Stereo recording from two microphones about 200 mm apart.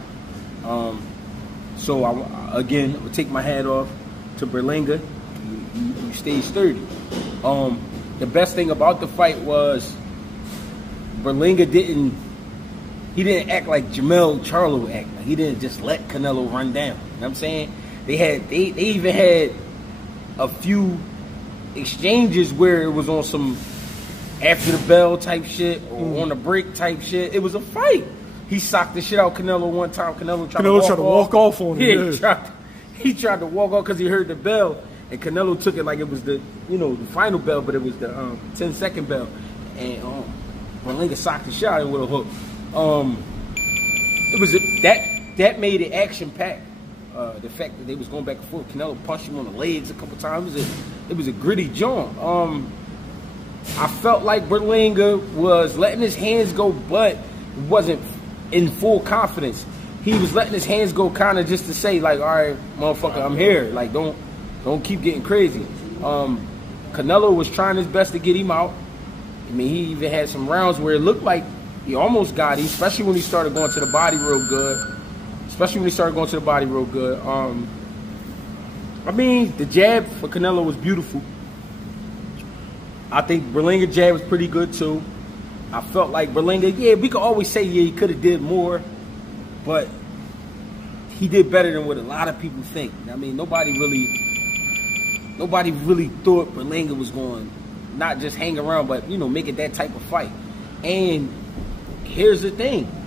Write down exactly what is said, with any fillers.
Um, so I, again, I would take my hat off to Berlanga. You, you, you stayed sturdy. Um, the best thing about the fight was Berlanga didn't, he didn't act like Jermell Charlo act. He didn't just let Canelo run down. You know what I'm saying? They had, they, they even had a few exchanges where it was on some after the bell type shit or mm. on the break type shit. It was a fight. He socked the shit out Canelo one time. Canelo tried, Canelo to, walk tried to walk off on him. Yeah, yeah. He, tried, he tried to walk off because he heard the bell. And Canelo took it like it was the, you know, the final bell, but it was the um, ten second bell. And um, Berlanga socked the shit out of him with a hook. Um, it was a, that that made it action packed. Uh, the fact that they was going back and forth, Canelo punched him on the legs a couple times. It was a, it was a gritty joint. Um, I felt like Berlanga was letting his hands go, but wasn't in full confidence. He was letting his hands go, kind of just to say, like, all right, motherfucker, I'm here. Like, don't. Don't keep getting crazy. Um, Canelo was trying his best to get him out. I mean, he even had some rounds where it looked like he almost got him, especially when he started going to the body real good. Especially when he started going to the body real good. Um, I mean, the jab for Canelo was beautiful. I think Berlanga jab was pretty good too. I felt like Berlanga, yeah, we could always say, yeah, he could have did more, but he did better than what a lot of people think. I mean, nobody really... Nobody really thought Berlanga was going to not just hang around, but, you know, make it that type of fight. And here's the thing.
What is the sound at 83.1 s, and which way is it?
A man's voice, 5° left (ahead or behind).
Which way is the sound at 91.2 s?
5° left (ahead or behind).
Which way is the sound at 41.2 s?
10° left (ahead or behind).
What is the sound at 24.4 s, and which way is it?
A man's voice, 5° left (ahead or behind).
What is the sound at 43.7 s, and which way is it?
Beep, 30° left (ahead or behind).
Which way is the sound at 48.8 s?
5° left (ahead or behind).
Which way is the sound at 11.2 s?
5° left (ahead or behind).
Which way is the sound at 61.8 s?
5° left (ahead or behind).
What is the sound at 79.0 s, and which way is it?
Speech, 10° left (ahead or behind).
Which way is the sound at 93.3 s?
Centre (ahead or behind).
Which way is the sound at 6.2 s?
5° left (ahead or behind).